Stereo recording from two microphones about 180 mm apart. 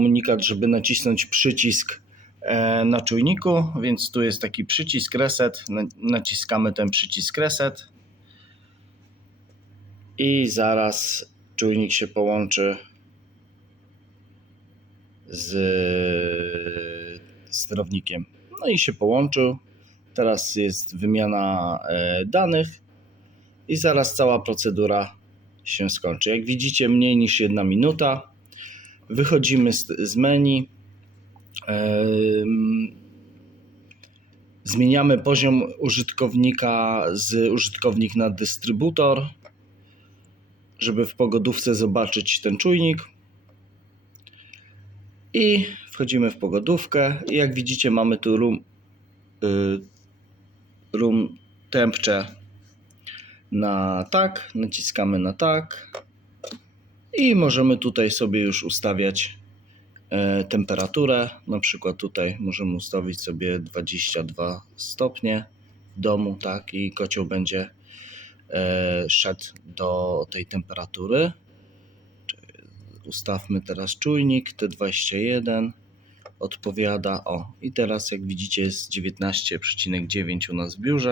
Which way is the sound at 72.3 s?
45° right (ahead or behind).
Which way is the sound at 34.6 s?
50° right (ahead or behind).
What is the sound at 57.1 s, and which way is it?
Speech, 45° right (ahead or behind).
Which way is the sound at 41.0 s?
50° right (ahead or behind).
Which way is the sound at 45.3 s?
45° right (ahead or behind).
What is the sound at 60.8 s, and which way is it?
Speech, 45° right (ahead or behind).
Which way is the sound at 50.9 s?
35° right (ahead or behind).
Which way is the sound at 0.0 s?
50° right (ahead or behind).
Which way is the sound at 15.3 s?
40° right (ahead or behind).